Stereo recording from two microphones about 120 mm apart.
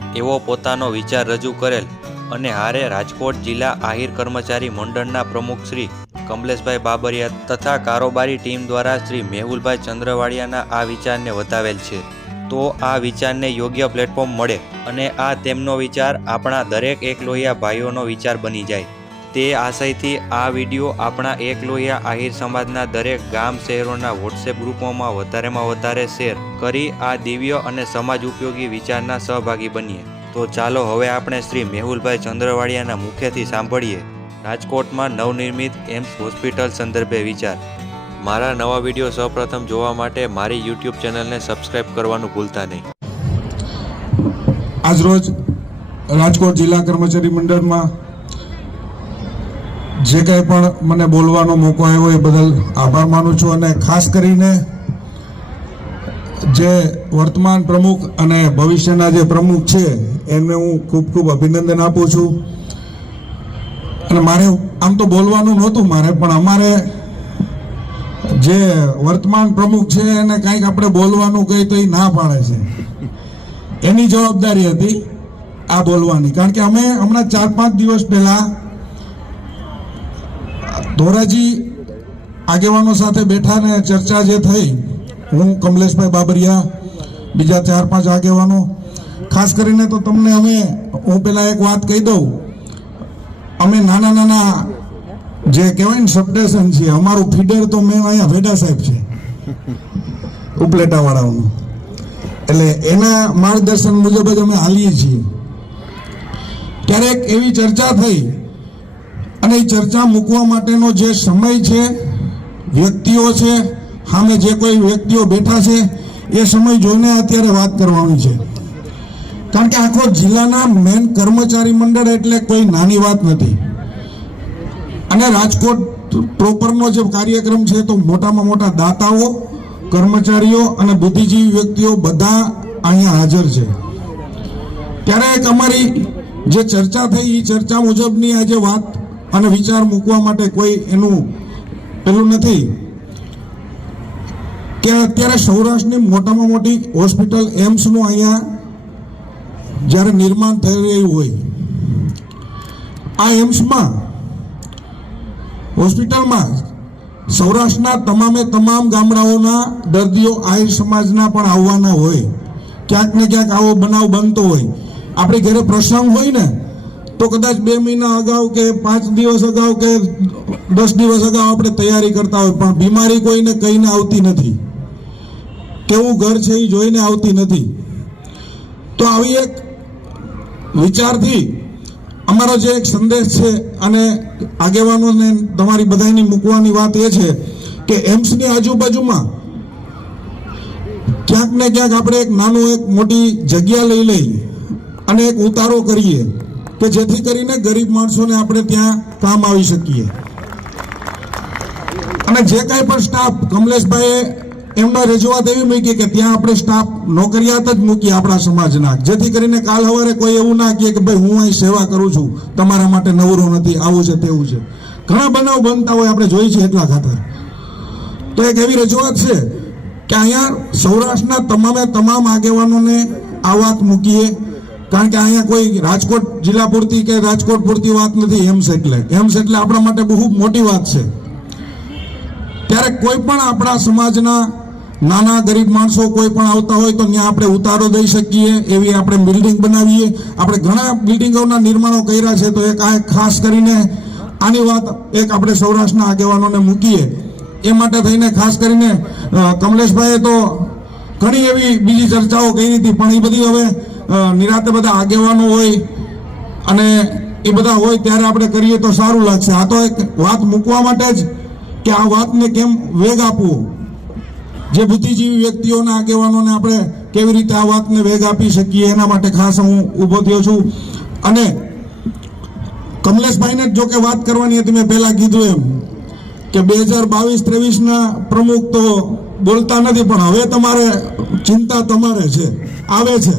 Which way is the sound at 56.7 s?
50° right (ahead or behind).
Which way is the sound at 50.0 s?
50° right (ahead or behind).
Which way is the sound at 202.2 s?
55° right (ahead or behind).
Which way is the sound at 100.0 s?
30° right (ahead or behind).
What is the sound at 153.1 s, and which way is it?
A man's voice, 50° right (ahead or behind).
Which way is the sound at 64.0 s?
55° right (ahead or behind).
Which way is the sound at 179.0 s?
55° right (ahead or behind).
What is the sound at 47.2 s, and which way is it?
A man's voice, 50° right (ahead or behind).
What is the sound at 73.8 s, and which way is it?
A man's voice, 50° right (ahead or behind).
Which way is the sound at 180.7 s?
50° right (ahead or behind).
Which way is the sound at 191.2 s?
55° right (ahead or behind).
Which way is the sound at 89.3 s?
40° right (ahead or behind).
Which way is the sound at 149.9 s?
50° right (ahead or behind).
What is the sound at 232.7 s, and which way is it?
A man's voice, 50° right (ahead or behind).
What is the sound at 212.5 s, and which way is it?
A man's voice, 45° right (ahead or behind).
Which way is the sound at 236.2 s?
45° right (ahead or behind).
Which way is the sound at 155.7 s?
50° right (ahead or behind).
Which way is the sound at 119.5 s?
45° right (ahead or behind).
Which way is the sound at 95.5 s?
50° right (ahead or behind).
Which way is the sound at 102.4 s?
30° right (ahead or behind).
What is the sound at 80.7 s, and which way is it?
A man's voice, 50° right (ahead or behind).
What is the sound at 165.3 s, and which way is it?
A man's voice, 45° right (ahead or behind).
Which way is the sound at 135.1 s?
50° right (ahead or behind).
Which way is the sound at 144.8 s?
50° right (ahead or behind).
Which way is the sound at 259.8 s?
50° right (ahead or behind).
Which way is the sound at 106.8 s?
55° right (ahead or behind).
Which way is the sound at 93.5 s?
55° right (ahead or behind).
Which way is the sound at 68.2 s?
55° right (ahead or behind).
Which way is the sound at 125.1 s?
50° right (ahead or behind).